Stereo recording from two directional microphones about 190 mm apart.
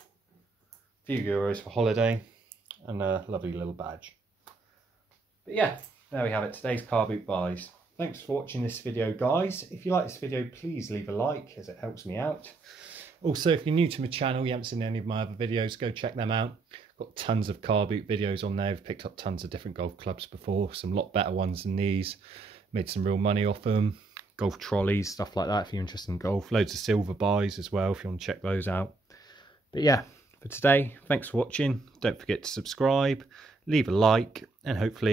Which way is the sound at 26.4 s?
Centre (ahead or behind).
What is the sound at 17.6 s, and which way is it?
Speech, 30° right (ahead or behind).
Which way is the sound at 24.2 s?
5° right (ahead or behind).